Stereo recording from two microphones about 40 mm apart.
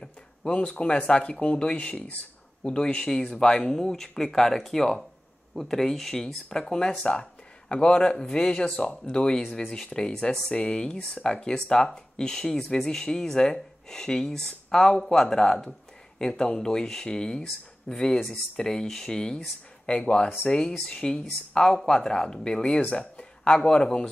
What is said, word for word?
Vamos começar aqui com o dois x. O dois x vai multiplicar aqui, ó, o três x para começar. Agora, veja só, dois vezes três é seis, aqui está, e x vezes x é x ao quadrado. Então, dois x vezes três x é igual a seis x ao quadrado, beleza? Agora, vamos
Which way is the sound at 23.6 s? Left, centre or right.
Centre.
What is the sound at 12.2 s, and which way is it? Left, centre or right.
Speech, centre.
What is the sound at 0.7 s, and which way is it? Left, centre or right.
Speech, left.